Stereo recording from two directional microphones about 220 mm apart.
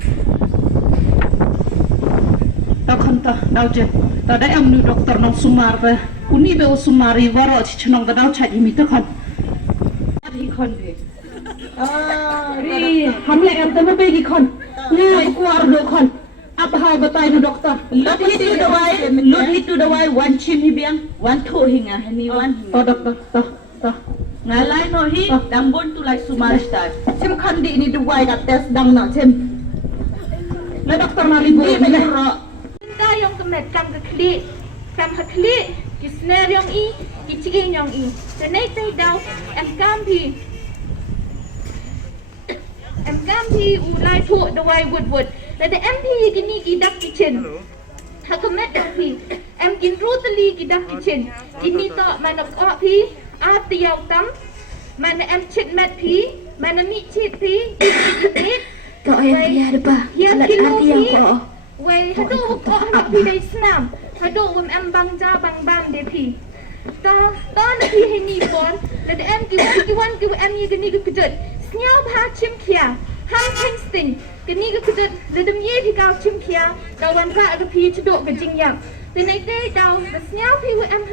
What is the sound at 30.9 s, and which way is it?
A woman's voice, 50° left (ahead or behind).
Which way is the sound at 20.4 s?
50° left (ahead or behind).